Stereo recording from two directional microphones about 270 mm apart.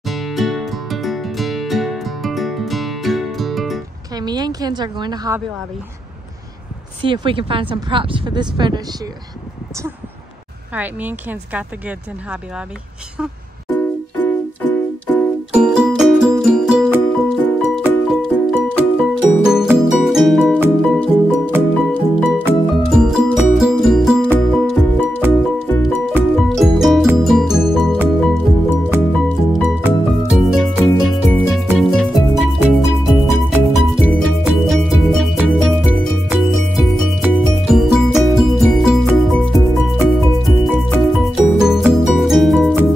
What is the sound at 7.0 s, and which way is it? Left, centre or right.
A woman's voice, centre.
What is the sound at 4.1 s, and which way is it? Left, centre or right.
A woman's voice, centre.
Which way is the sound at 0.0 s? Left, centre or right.
Centre.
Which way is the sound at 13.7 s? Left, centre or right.
Centre.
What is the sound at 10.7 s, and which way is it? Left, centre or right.
A woman's voice, centre.